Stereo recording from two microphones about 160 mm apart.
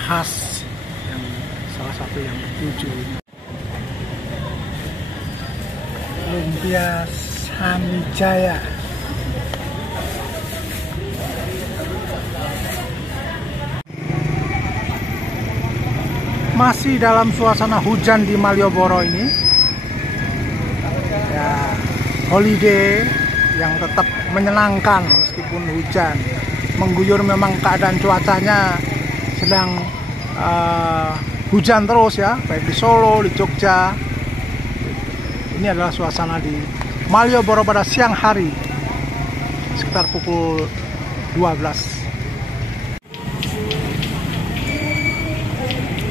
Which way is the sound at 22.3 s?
5° right (ahead or behind).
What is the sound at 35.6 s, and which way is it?
Speech, 5° left (ahead or behind).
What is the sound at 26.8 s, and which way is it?
Speech, 5° left (ahead or behind).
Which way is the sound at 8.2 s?
20° left (ahead or behind).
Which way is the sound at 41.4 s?
5° left (ahead or behind).